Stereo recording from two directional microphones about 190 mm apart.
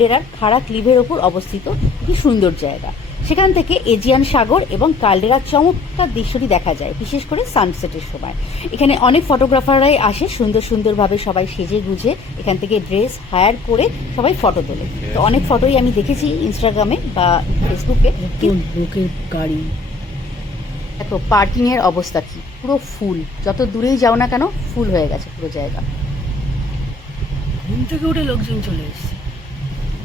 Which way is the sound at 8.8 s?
30° left (ahead or behind).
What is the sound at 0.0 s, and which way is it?
A woman's voice, 30° left (ahead or behind).